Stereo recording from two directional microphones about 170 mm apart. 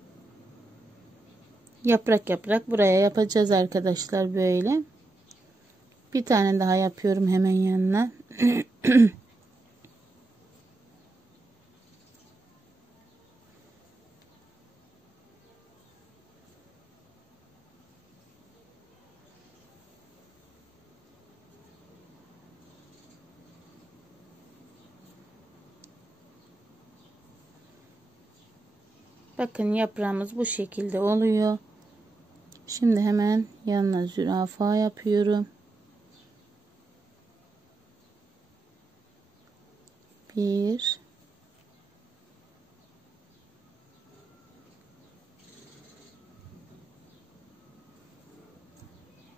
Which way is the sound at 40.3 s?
20° right (ahead or behind).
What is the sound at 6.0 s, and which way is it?
A woman's voice, 20° right (ahead or behind).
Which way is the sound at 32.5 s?
20° right (ahead or behind).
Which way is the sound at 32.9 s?
20° right (ahead or behind).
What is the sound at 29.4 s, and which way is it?
Speech, 5° right (ahead or behind).